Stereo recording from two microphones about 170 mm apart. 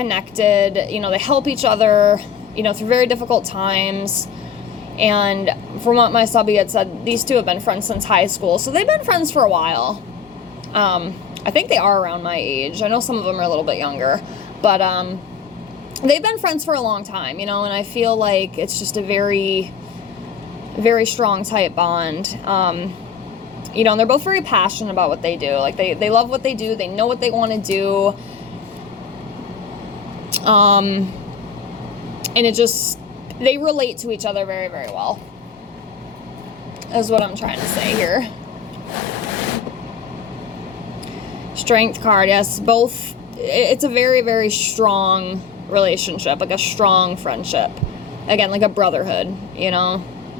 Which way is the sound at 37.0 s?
35° right (ahead or behind).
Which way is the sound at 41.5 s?
35° right (ahead or behind).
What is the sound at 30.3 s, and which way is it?
Speech, 35° right (ahead or behind).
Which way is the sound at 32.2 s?
35° right (ahead or behind).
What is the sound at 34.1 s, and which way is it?
Speech, 35° right (ahead or behind).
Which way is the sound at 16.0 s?
30° right (ahead or behind).